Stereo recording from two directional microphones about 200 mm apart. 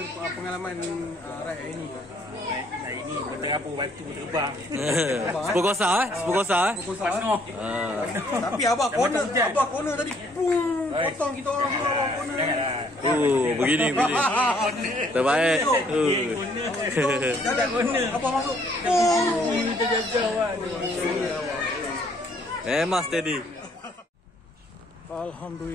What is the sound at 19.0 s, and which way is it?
A child's voice, 15° left (ahead or behind).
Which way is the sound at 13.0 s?
10° right (ahead or behind).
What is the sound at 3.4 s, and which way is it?
A man's voice, 20° right (ahead or behind).